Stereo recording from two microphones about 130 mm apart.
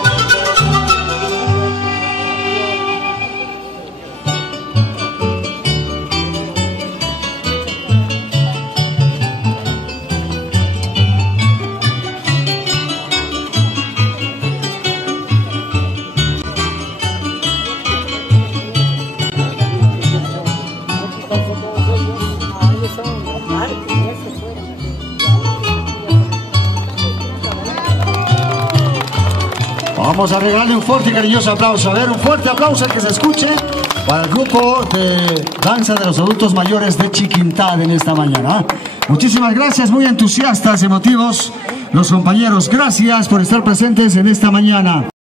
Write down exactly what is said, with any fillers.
Vamos a regalarle un fuerte y cariñoso aplauso. A ver, un fuerte aplauso que se escuche para el grupo de danza de los adultos mayores de Chiquintad en esta mañana. Muchísimas gracias, muy entusiastas, emotivos los compañeros. Gracias por estar presentes en esta mañana.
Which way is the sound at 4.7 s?
55° right (ahead or behind).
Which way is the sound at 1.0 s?
50° right (ahead or behind).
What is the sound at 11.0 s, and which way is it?
Music, 60° right (ahead or behind).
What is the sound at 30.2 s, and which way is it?
Speech, 45° right (ahead or behind).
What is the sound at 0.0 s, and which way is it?
Music, 30° right (ahead or behind).